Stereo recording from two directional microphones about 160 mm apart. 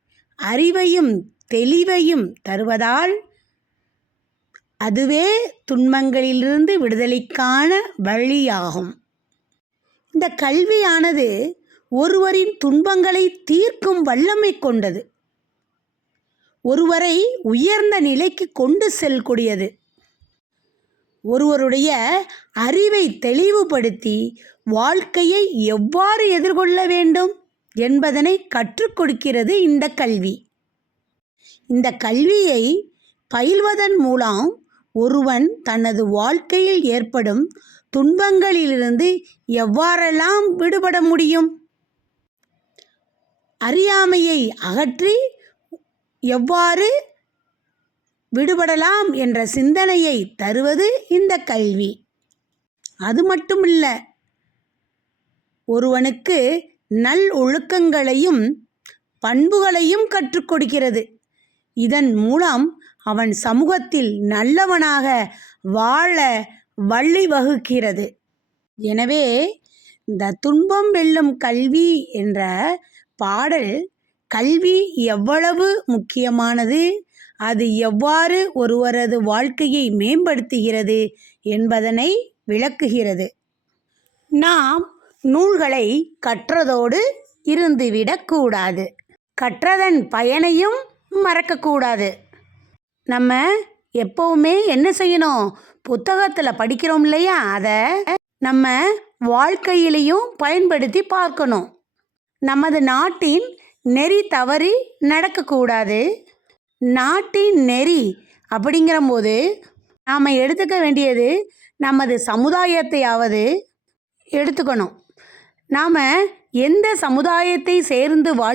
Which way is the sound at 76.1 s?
20° right (ahead or behind).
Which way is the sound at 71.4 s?
15° right (ahead or behind).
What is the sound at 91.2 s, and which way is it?
A woman's voice, 15° right (ahead or behind).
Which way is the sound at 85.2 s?
20° right (ahead or behind).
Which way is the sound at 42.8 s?
20° right (ahead or behind).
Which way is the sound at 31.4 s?
25° right (ahead or behind).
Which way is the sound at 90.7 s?
Centre (ahead or behind).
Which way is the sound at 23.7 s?
15° right (ahead or behind).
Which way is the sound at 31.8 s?
20° right (ahead or behind).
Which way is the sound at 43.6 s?
20° right (ahead or behind).